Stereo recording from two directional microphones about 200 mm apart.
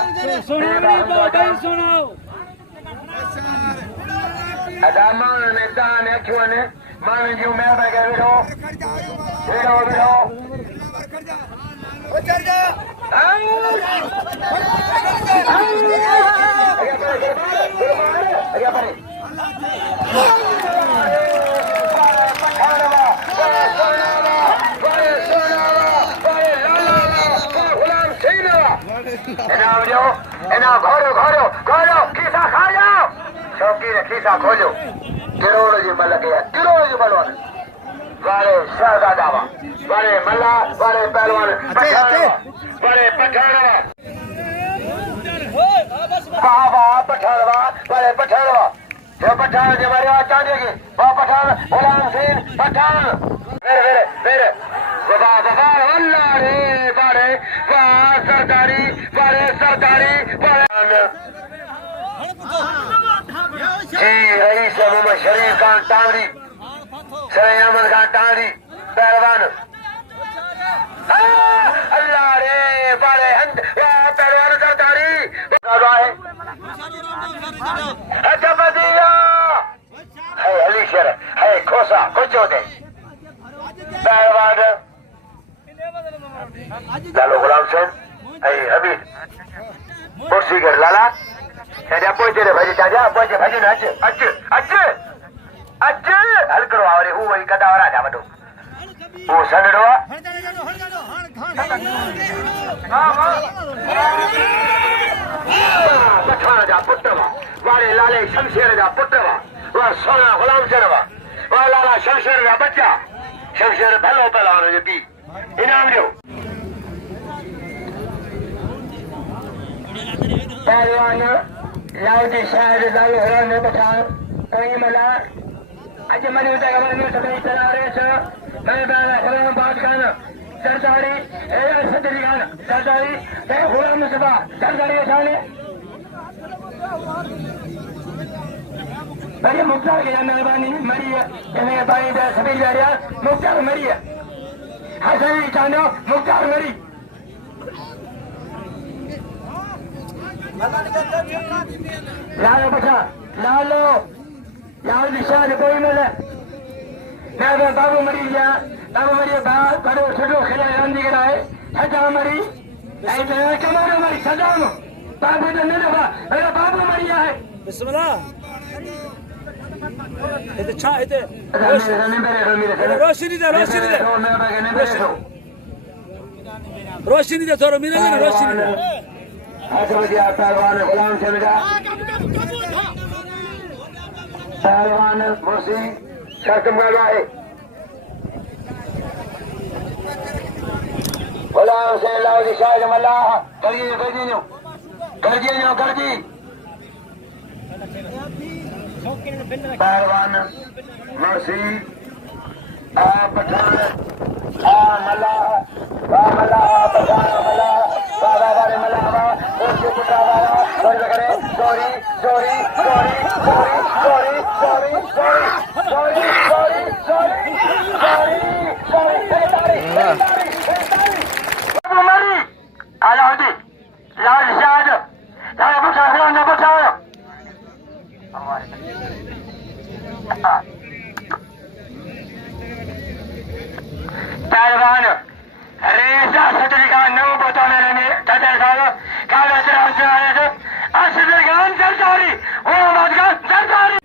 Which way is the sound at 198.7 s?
50° left (ahead or behind).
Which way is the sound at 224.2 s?
15° left (ahead or behind).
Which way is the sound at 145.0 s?
60° right (ahead or behind).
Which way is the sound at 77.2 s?
30° left (ahead or behind).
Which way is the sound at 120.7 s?
60° right (ahead or behind).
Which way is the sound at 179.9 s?
50° right (ahead or behind).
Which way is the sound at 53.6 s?
50° right (ahead or behind).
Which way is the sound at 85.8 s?
55° left (ahead or behind).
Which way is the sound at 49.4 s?
35° right (ahead or behind).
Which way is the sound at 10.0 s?
60° right (ahead or behind).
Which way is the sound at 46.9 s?
40° right (ahead or behind).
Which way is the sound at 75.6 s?
15° right (ahead or behind).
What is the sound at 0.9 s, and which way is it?
Speech, 50° left (ahead or behind).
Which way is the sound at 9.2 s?
60° right (ahead or behind).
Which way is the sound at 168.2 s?
35° right (ahead or behind).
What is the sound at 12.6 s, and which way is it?
Speech, 50° right (ahead or behind).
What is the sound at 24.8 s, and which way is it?
Run, 50° right (ahead or behind).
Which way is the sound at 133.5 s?
55° right (ahead or behind).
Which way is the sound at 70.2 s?
60° right (ahead or behind).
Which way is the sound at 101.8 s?
45° left (ahead or behind).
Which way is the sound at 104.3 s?
55° left (ahead or behind).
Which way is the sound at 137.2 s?
55° left (ahead or behind).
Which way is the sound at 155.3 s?
55° right (ahead or behind).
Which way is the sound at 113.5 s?
30° right (ahead or behind).